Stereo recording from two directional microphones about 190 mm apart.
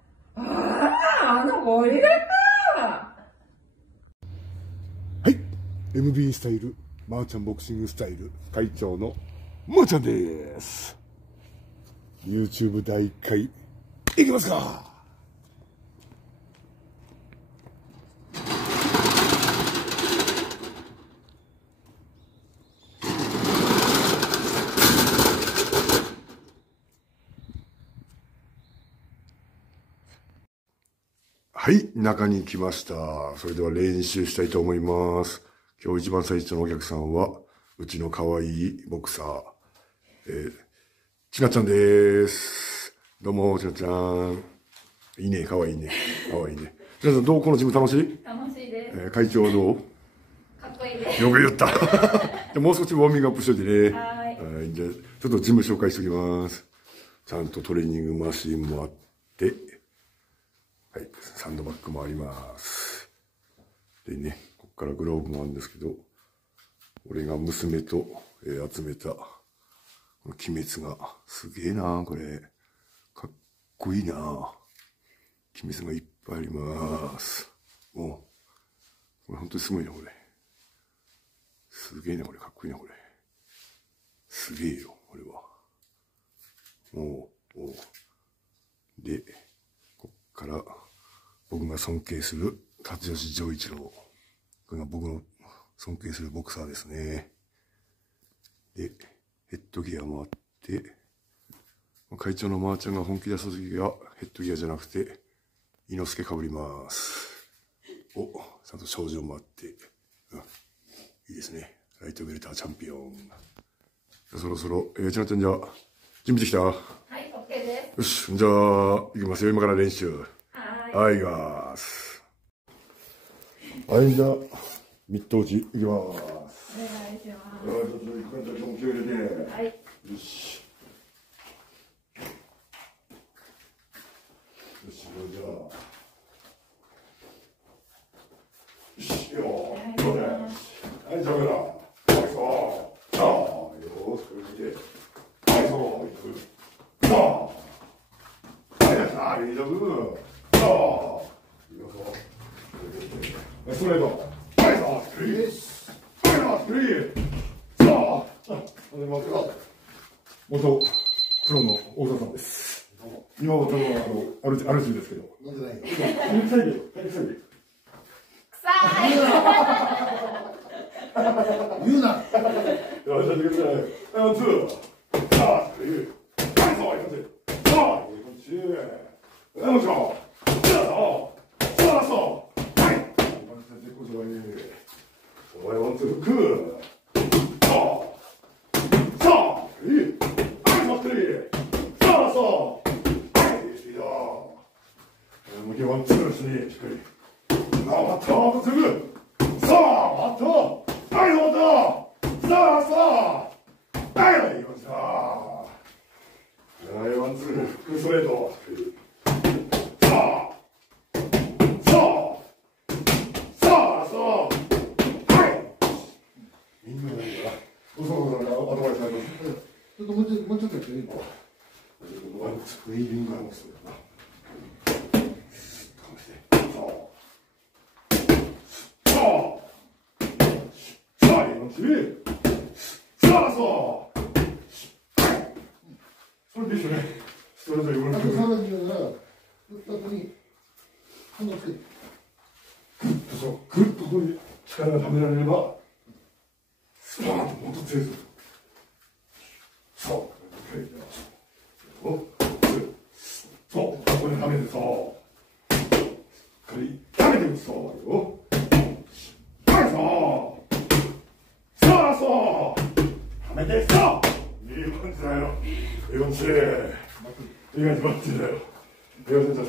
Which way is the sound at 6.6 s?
35° right (ahead or behind).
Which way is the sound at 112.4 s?
Centre (ahead or behind).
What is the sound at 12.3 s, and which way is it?
Speech, 35° right (ahead or behind).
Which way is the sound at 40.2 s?
Centre (ahead or behind).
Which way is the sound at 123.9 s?
25° right (ahead or behind).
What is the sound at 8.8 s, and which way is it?
Speech, 35° right (ahead or behind).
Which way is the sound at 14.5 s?
20° right (ahead or behind).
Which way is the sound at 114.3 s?
Centre (ahead or behind).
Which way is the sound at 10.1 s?
45° left (ahead or behind).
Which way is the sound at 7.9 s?
20° right (ahead or behind).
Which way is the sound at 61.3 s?
Centre (ahead or behind).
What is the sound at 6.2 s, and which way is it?
Speech, 20° right (ahead or behind).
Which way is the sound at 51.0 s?
Centre (ahead or behind).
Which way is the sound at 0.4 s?
10° left (ahead or behind).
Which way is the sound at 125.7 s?
20° right (ahead or behind).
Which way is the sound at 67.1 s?
5° right (ahead or behind).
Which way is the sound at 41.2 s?
Centre (ahead or behind).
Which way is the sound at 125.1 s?
35° right (ahead or behind).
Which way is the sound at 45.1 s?
Centre (ahead or behind).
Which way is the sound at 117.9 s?
Centre (ahead or behind).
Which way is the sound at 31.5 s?
Centre (ahead or behind).